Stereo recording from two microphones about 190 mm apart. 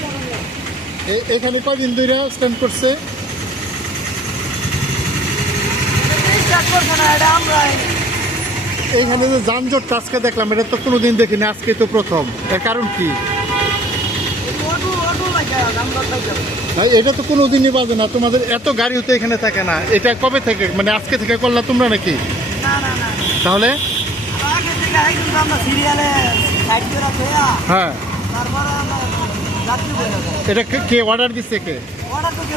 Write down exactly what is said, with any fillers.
এখানে কয়দিন ধরে স্ট্যান্ড করছে? এইখানে যে যানজট আজকে দেখলাম, এটা তো কোনোদিন দেখিনি, আজকে তো প্রথম। এর কারণ কি? এটা তো কোনোদিনই বাজে না, তোমাদের এত গাড়িও তো এখানে থাকে না। এটা কবে থেকে, মানে আজকে থেকে করলা তোমরা নাকি? তাহলে হ্যাঁ, এটা কে অর্ডার দিচ্ছে? কে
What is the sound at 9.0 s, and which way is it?
Speech, 25° right (ahead or behind).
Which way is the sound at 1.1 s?
25° right (ahead or behind).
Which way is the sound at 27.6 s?
10° right (ahead or behind).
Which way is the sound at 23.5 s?
5° right (ahead or behind).